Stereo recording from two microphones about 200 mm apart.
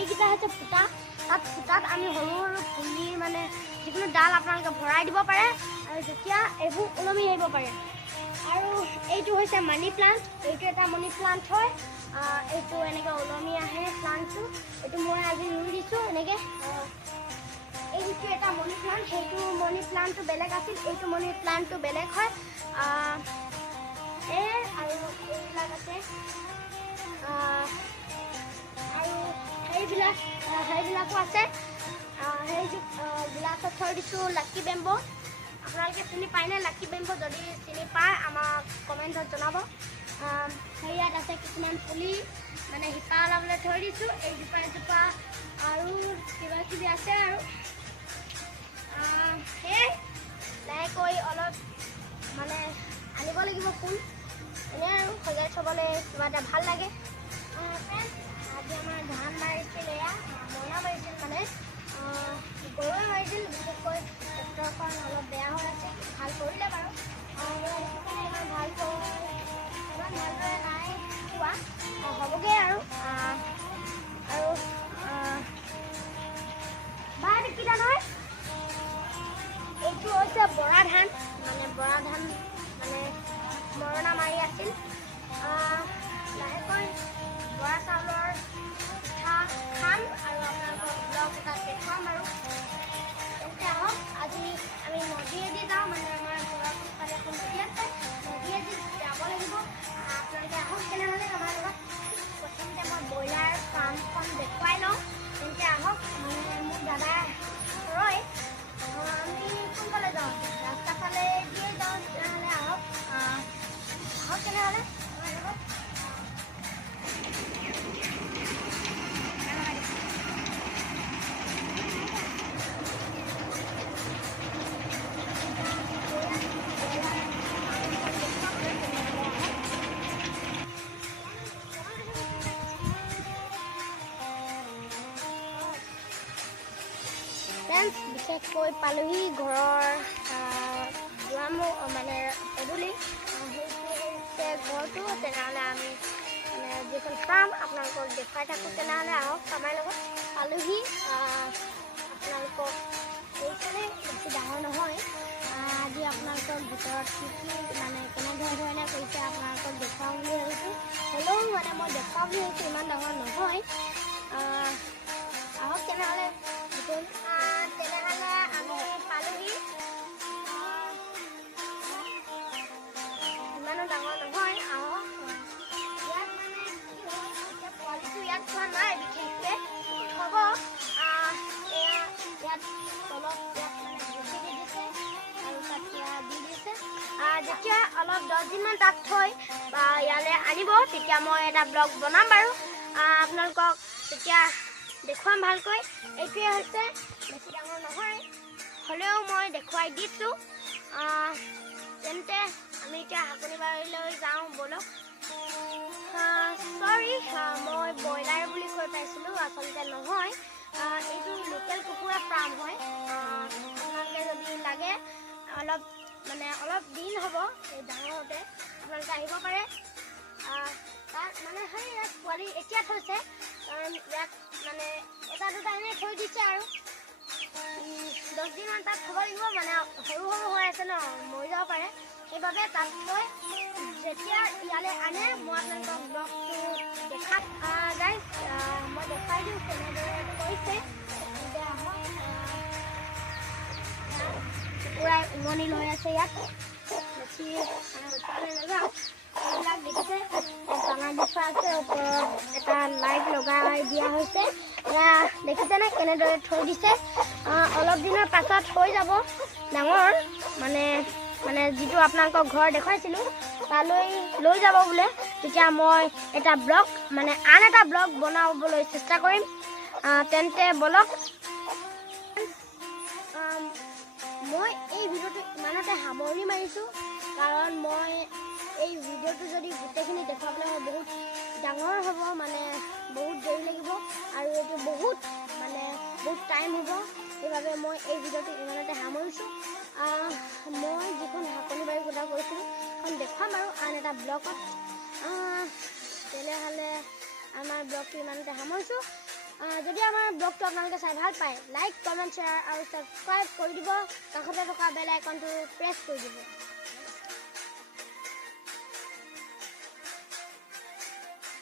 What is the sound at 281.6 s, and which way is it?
A woman's voice, 15° left (ahead or behind).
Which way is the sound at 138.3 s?
20° left (ahead or behind).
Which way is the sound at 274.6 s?
15° left (ahead or behind).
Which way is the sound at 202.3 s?
10° left (ahead or behind).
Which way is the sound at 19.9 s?
15° right (ahead or behind).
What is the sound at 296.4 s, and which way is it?
Music, 15° left (ahead or behind).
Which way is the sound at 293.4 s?
15° left (ahead or behind).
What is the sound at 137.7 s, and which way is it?
Music, 20° left (ahead or behind).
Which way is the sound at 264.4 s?
10° left (ahead or behind).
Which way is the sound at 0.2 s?
30° right (ahead or behind).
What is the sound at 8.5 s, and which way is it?
Music, 35° right (ahead or behind).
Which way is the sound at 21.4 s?
Centre (ahead or behind).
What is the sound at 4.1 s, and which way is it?
A woman's voice, centre (ahead or behind).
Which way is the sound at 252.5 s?
5° right (ahead or behind).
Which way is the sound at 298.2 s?
15° left (ahead or behind).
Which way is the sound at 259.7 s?
Centre (ahead or behind).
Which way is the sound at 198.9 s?
Centre (ahead or behind).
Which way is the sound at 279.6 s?
15° left (ahead or behind).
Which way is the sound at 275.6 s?
15° left (ahead or behind).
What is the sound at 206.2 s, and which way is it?
Music, 20° left (ahead or behind).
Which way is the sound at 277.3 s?
20° left (ahead or behind).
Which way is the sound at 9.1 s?
30° right (ahead or behind).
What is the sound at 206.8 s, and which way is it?
Speech, 10° left (ahead or behind).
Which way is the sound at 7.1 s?
25° right (ahead or behind).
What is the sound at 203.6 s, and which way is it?
Speech, 15° left (ahead or behind).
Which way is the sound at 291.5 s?
15° left (ahead or behind).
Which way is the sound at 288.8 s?
20° left (ahead or behind).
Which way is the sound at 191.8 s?
10° left (ahead or behind).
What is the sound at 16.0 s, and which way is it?
Speech, 25° right (ahead or behind).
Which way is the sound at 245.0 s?
10° left (ahead or behind).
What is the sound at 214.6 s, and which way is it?
Speech, 10° left (ahead or behind).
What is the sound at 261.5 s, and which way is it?
Speech, 5° left (ahead or behind).